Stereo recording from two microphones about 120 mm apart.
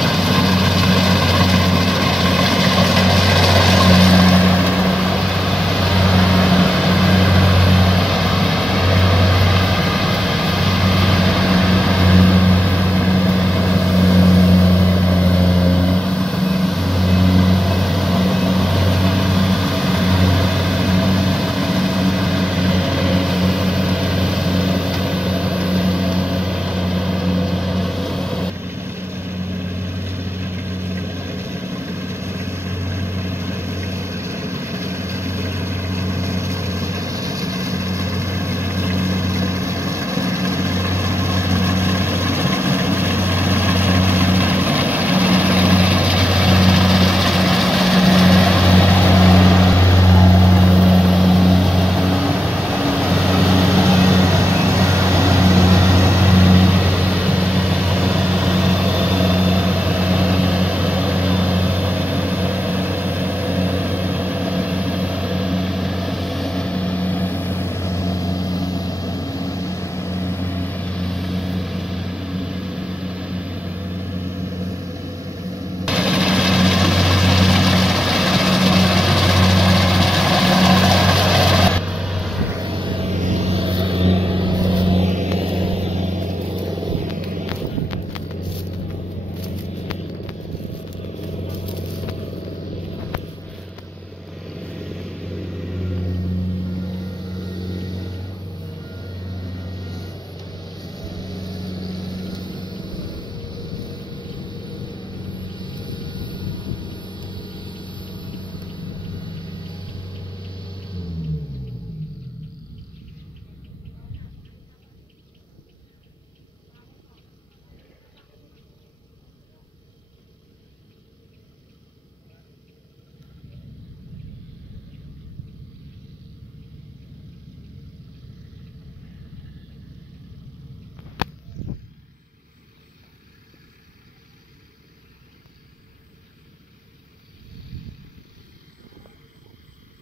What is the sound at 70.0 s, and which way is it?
Vehicle, 25° left (ahead or behind).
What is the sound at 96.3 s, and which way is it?
Vehicle, 50° left (ahead or behind).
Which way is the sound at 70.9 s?
5° left (ahead or behind).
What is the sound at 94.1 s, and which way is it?
Vehicle, centre (ahead or behind).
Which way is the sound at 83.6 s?
45° right (ahead or behind).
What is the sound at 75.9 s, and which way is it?
Vehicle, 5° right (ahead or behind).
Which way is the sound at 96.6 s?
30° left (ahead or behind).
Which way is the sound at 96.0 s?
30° left (ahead or behind).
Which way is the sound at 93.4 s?
5° left (ahead or behind).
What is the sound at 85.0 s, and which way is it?
Vehicle, 75° right (ahead or behind).